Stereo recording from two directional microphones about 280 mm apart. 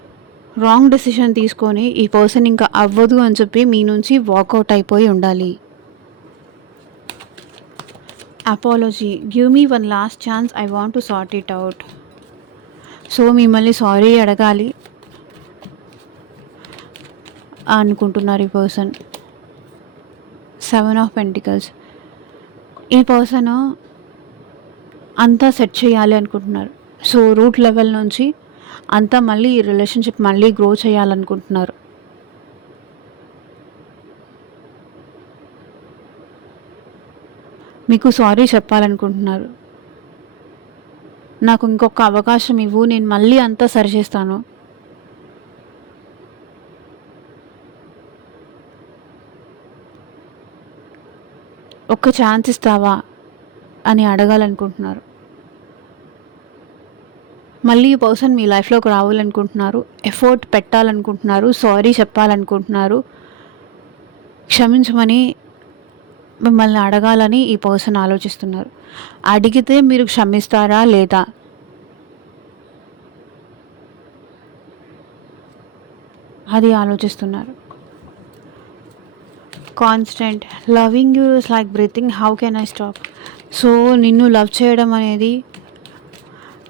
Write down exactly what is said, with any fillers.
Wrong decision తీసుకొని ఈ person ఇంకా అవ్వదు అని చెప్పి మీ నుంచి వాకౌట్ అయిపోయి ఉండాలి. Apology, give me one last chance, I want to sort it out. So మిమ్మల్ని సారీ అడగాలి అనుకుంటున్నారు ఈ పర్సన్. సెవెన్ ఆఫ్ పెంటికల్స్, ఈ పర్సన్ అంతా సెట్ చేయాలి అనుకుంటున్నారు. సో రూట్ లెవెల్ నుంచి అంతా మళ్ళీ ఈ రిలేషన్షిప్ మళ్ళీ గ్రో చేయాలనుకుంటున్నారు. మీకు సారీ చెప్పాలనుకుంటున్నారు. నాకు ఇంకొక అవకాశం ఇవ్వు, నేను మళ్ళీ అంతా సరిచేస్తాను. ఒక్క ఛాన్స్ ఇస్తావా అని అడగాలనుకుంటున్నారు. మళ్ళీ ఈ పర్సన్ మీ లైఫ్లోకి రావాలనుకుంటున్నారు. ఎఫర్ట్ పెట్టాలనుకుంటున్నారు. సారీ చెప్పాలనుకుంటున్నారు. క్షమించమని మిమ్మల్ని అడగాలని ఈ పర్సన్ ఆలోచిస్తున్నారు. అడిగితే మీరు క్షమిస్తారా లేదా? అది ఆలోచిస్తున్నారు. Constant, loving you is like breathing, how can I stop. So నిన్ను లవ్ చేయడం అనేది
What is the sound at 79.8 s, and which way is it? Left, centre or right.
Speech, right.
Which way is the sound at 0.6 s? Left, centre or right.
Right.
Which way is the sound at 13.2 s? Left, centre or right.
Right.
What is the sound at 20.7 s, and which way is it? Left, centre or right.
Speech, right.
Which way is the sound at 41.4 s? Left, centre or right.
Right.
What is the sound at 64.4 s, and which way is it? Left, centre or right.
A woman's voice, right.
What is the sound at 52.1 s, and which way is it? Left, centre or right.
A woman's voice, right.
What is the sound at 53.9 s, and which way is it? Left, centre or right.
Speech, right.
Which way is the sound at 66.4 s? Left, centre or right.
Right.